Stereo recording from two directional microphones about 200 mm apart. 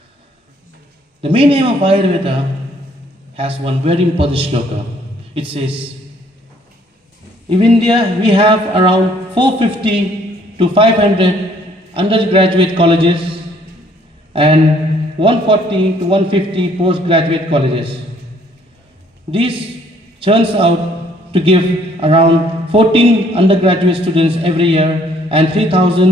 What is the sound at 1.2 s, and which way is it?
Speech, 25° right (ahead or behind).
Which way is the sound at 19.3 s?
25° right (ahead or behind).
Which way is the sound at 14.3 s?
25° right (ahead or behind).